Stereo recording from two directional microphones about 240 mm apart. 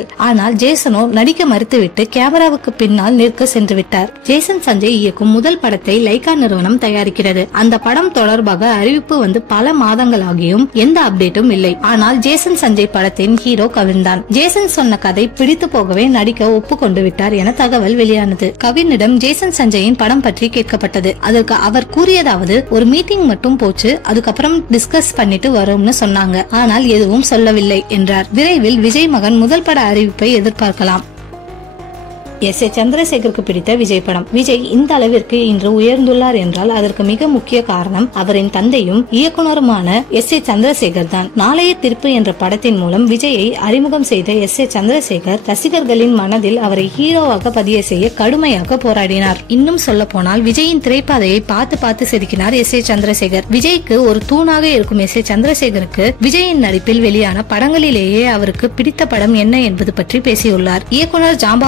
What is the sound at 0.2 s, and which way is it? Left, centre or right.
A woman's voice, left.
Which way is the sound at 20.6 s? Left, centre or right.
Left.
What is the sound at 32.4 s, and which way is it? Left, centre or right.
A woman's voice, left.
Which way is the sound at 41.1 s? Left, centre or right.
Left.